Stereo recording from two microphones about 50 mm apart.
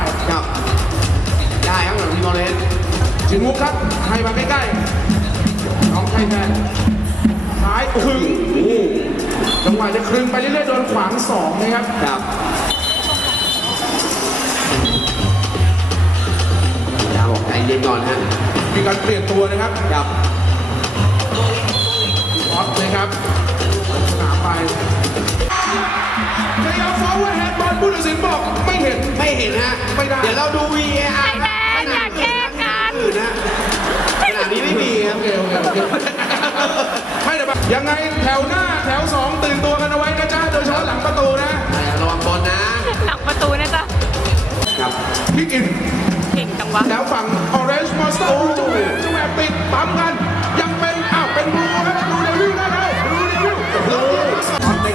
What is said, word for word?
ครับได้ครับหลังทีมอลเลนถึงมุกครับให้มาใกล้ๆน้องไทยแมนซ้ายถึงจังหวะจะคลึงไปเรื่อยๆโดนขวางสองนะครับครับดาวบอกใจเย็นก่อนฮะมีการเปลี่ยนตัวนะครับครับออฟนะครับสนามไปพยายามฟ้องว่าแฮนด์บอลผู้ตัดสินบอกไม่เห็นไม่เห็นฮะไม่ได้เดี๋ยวเราดู วี เอ อาร์ นะขนาดแก้กันนะขนาดนี้ไม่มีครับโอเคโอเคโอเคไม่แต่แบบยังไงแถวหน้าแถวสองตื่นตัวกันเอาไว้นะจ๊ะโดยเฉพาะหลังประตูนะระวังบอลนะหลังประตูนะจ๊ะครับพี่กินเก่งจังวะแล้วฝั่ง Orange Monster จุ๊บแหวกจุ๊บแหวกติดปั๊มกันยังเป็นอ้าวเป็นบลูครับบลูเดวิลนะเราบลูเดวิล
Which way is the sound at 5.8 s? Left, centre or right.
Left.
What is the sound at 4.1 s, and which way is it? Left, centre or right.
Music, left.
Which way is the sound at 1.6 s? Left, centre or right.
Left.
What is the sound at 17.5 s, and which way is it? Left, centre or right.
Speech, left.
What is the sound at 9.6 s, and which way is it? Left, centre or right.
Speech, left.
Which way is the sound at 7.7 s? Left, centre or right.
Left.